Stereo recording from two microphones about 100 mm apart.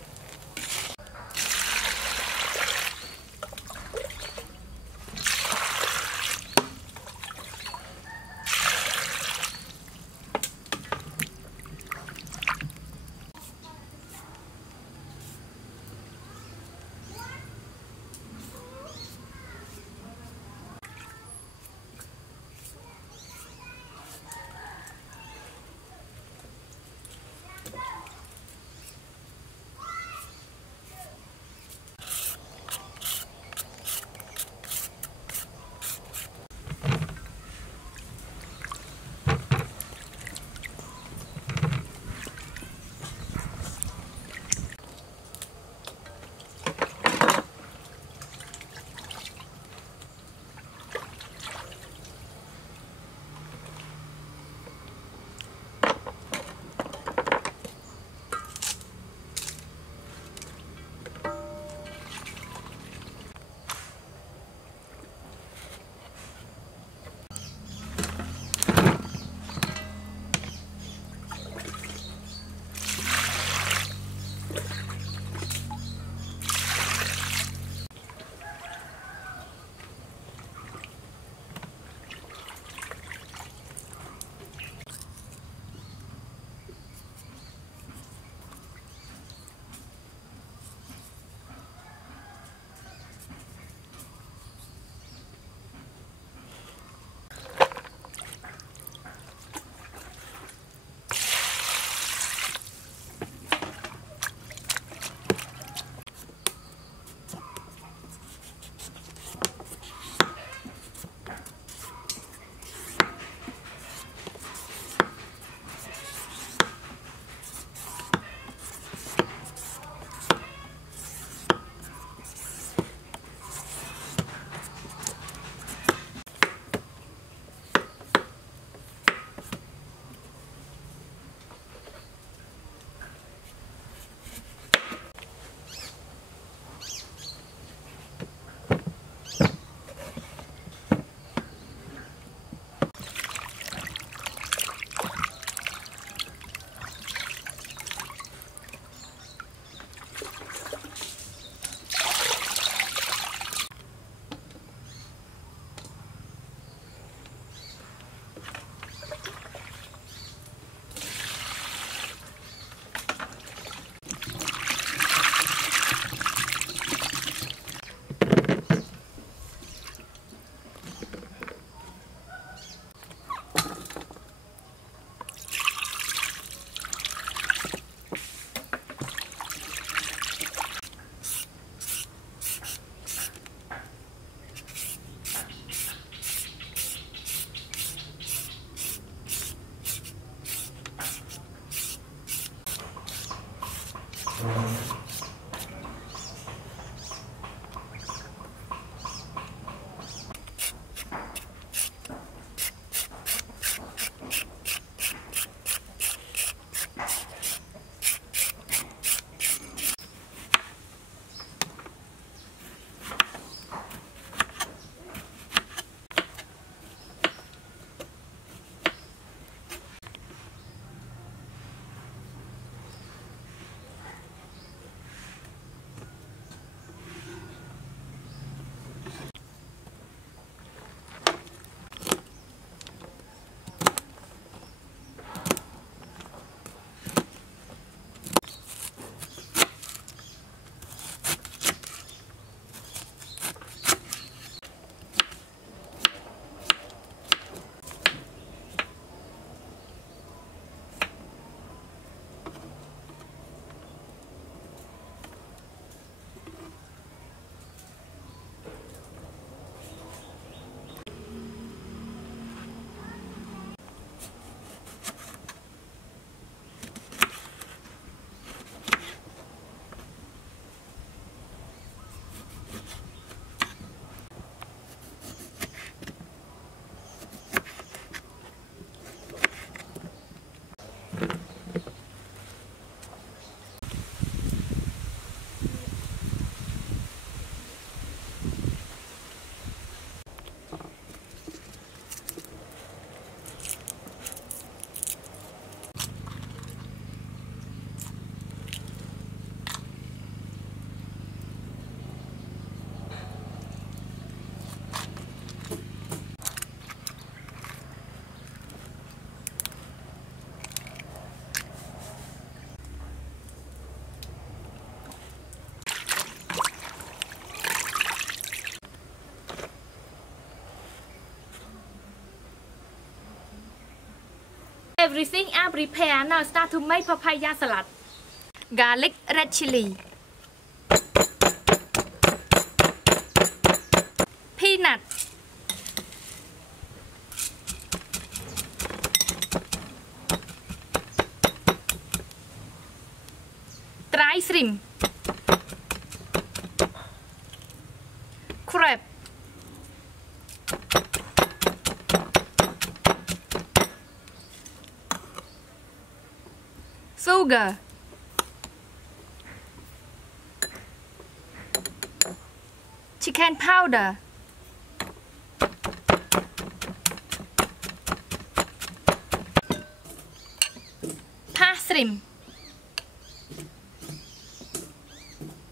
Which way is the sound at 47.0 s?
10° left (ahead or behind).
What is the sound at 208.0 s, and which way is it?
Ratchet, centre (ahead or behind).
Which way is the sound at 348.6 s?
Centre (ahead or behind).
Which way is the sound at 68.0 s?
5° right (ahead or behind).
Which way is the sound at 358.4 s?
25° left (ahead or behind).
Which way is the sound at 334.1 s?
Centre (ahead or behind).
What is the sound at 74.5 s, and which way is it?
Bird flight, 15° left (ahead or behind).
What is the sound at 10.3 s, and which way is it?
Stir, 15° left (ahead or behind).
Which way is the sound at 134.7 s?
5° right (ahead or behind).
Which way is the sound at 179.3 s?
Centre (ahead or behind).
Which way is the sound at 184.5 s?
Centre (ahead or behind).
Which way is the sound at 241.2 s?
5° right (ahead or behind).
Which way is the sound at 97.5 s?
Centre (ahead or behind).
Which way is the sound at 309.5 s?
10° left (ahead or behind).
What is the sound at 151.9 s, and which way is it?
Water, 5° right (ahead or behind).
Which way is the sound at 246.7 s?
10° right (ahead or behind).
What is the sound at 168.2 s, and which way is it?
Rodents, centre (ahead or behind).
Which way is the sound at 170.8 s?
5° right (ahead or behind).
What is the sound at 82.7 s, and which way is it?
Water, centre (ahead or behind).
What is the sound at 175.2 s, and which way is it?
Water, centre (ahead or behind).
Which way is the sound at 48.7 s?
Centre (ahead or behind).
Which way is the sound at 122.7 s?
Centre (ahead or behind).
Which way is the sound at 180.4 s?
5° right (ahead or behind).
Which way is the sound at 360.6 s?
35° left (ahead or behind).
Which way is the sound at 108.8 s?
5° right (ahead or behind).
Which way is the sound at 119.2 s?
Centre (ahead or behind).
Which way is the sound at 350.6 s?
Centre (ahead or behind).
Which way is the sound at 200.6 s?
5° left (ahead or behind).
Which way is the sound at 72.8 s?
Centre (ahead or behind).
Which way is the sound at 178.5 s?
15° left (ahead or behind).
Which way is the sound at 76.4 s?
Centre (ahead or behind).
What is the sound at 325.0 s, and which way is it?
A woman's voice, centre (ahead or behind).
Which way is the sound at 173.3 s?
Centre (ahead or behind).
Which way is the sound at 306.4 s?
Centre (ahead or behind).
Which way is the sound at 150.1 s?
20° left (ahead or behind).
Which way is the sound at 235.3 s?
5° right (ahead or behind).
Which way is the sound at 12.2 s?
Centre (ahead or behind).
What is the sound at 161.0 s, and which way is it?
Water, centre (ahead or behind).